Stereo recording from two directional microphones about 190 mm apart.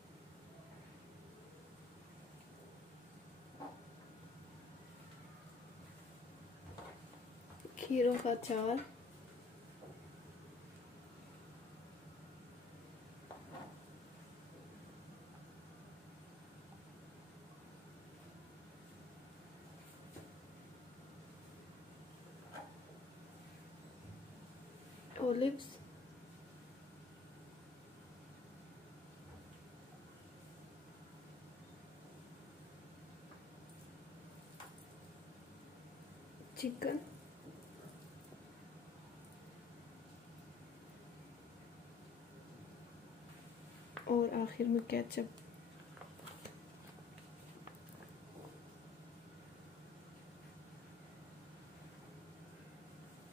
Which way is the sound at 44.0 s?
55° left (ahead or behind).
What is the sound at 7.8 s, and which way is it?
Speech, 40° left (ahead or behind).